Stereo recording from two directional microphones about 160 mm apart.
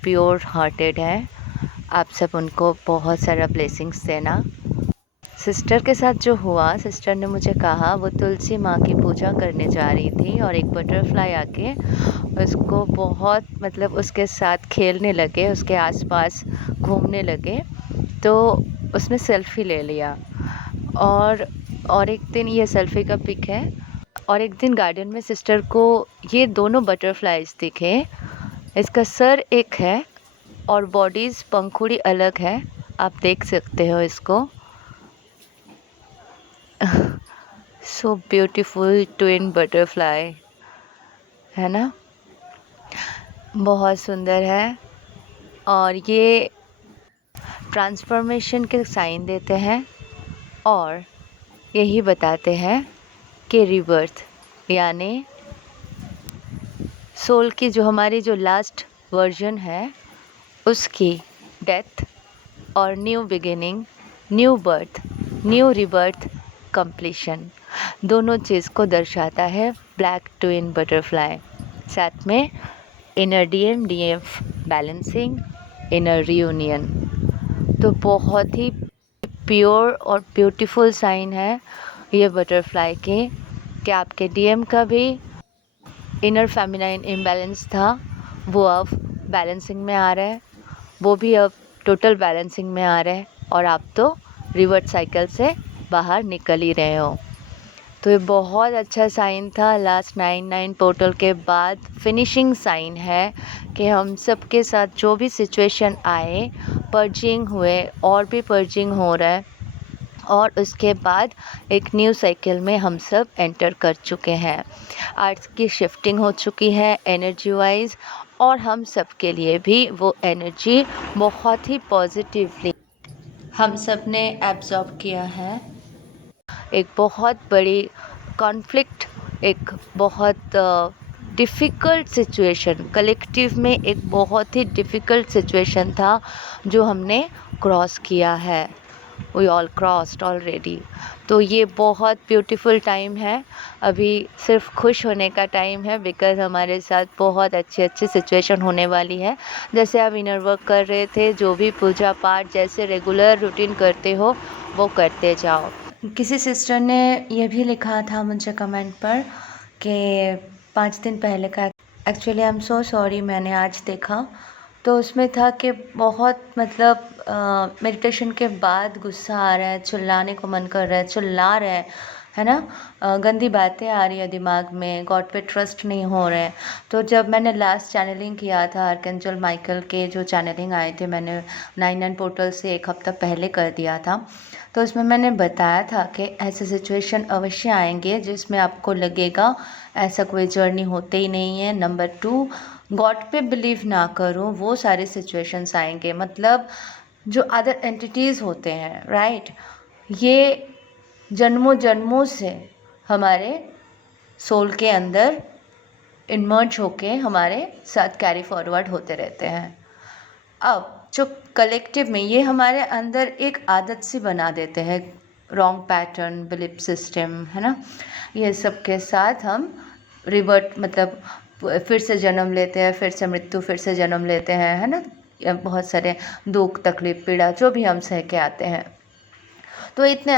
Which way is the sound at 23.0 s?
35° left (ahead or behind).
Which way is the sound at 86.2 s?
35° left (ahead or behind).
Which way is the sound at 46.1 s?
35° left (ahead or behind).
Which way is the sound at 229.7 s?
25° left (ahead or behind).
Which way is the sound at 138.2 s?
35° left (ahead or behind).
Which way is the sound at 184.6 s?
25° left (ahead or behind).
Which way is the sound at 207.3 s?
25° left (ahead or behind).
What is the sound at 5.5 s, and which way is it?
Speech, 40° left (ahead or behind).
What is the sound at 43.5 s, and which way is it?
Speech, 35° left (ahead or behind).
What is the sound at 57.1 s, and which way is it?
Speech, 40° left (ahead or behind).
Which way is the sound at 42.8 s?
40° left (ahead or behind).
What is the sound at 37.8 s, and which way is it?
Speech, 35° left (ahead or behind).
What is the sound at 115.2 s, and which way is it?
Speech, 35° left (ahead or behind).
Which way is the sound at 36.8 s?
30° left (ahead or behind).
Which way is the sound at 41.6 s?
35° left (ahead or behind).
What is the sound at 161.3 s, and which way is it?
A woman's voice, 30° left (ahead or behind).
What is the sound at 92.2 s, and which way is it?
Speech, 35° left (ahead or behind).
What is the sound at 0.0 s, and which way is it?
Speech, 35° left (ahead or behind).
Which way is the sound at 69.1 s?
35° left (ahead or behind).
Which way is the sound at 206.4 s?
25° left (ahead or behind).